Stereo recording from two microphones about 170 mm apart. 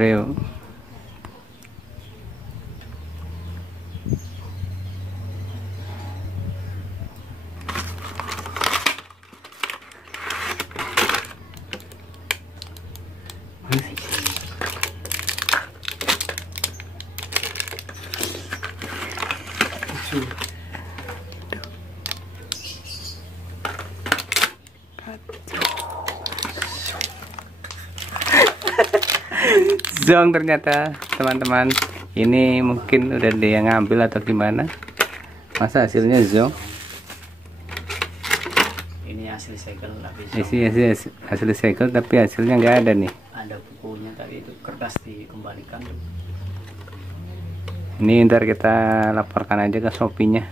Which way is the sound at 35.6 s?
20° right (ahead or behind).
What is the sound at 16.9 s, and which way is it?
Typing, 10° right (ahead or behind).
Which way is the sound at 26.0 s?
20° right (ahead or behind).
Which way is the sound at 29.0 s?
15° right (ahead or behind).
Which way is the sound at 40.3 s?
Centre (ahead or behind).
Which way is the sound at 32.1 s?
5° right (ahead or behind).